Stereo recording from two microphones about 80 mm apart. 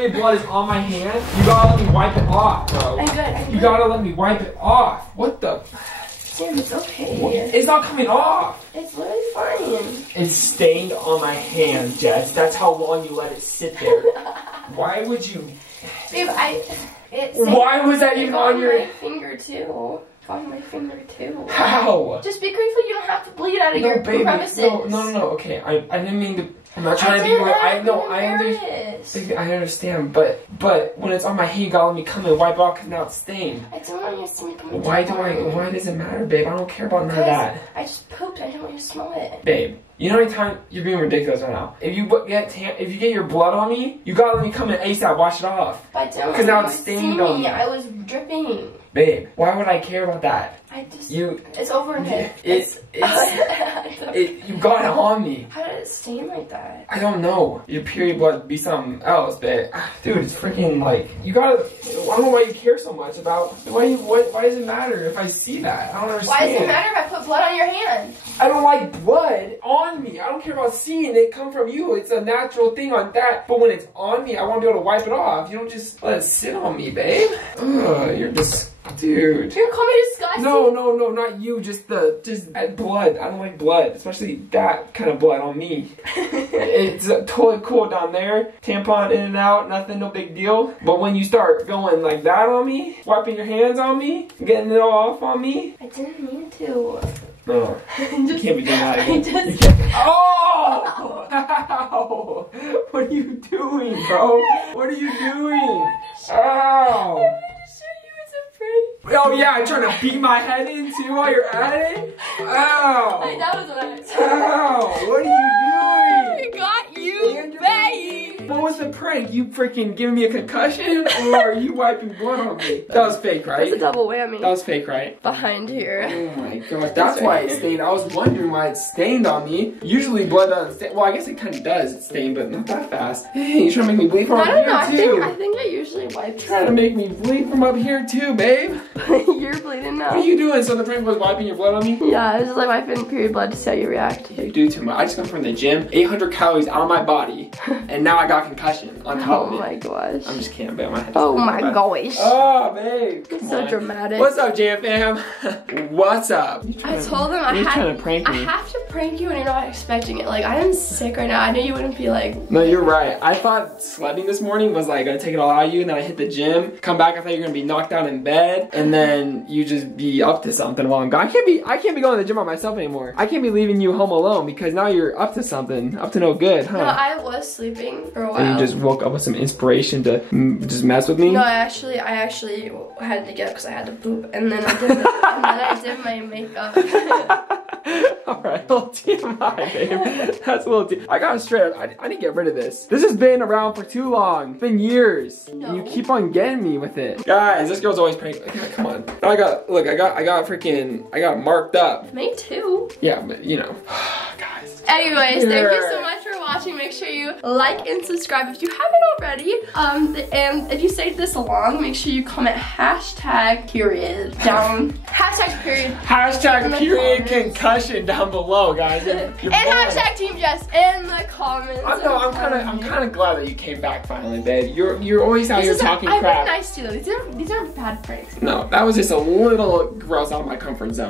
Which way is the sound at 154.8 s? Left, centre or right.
Centre.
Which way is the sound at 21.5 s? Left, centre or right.
Left.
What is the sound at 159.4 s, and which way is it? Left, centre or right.
A woman's voice, centre.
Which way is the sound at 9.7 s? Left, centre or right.
Left.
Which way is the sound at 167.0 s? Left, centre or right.
Centre.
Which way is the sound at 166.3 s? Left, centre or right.
Centre.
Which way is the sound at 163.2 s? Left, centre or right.
Left.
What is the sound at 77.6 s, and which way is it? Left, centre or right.
Speech, right.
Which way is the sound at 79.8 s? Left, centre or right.
Right.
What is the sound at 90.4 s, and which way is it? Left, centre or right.
Speech, right.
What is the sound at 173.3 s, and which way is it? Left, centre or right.
Speech, centre.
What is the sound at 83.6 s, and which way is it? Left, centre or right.
Speech, right.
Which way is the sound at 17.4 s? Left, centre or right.
Left.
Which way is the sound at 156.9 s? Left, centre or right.
Centre.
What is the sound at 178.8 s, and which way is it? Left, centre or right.
Speech, centre.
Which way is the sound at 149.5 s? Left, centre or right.
Centre.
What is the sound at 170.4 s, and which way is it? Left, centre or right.
Speech, left.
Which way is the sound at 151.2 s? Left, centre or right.
Centre.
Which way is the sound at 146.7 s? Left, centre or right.
Centre.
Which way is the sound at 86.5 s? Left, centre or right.
Right.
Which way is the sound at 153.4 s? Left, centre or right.
Left.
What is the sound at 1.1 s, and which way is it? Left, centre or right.
Speech, centre.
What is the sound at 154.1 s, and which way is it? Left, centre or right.
A woman's voice, centre.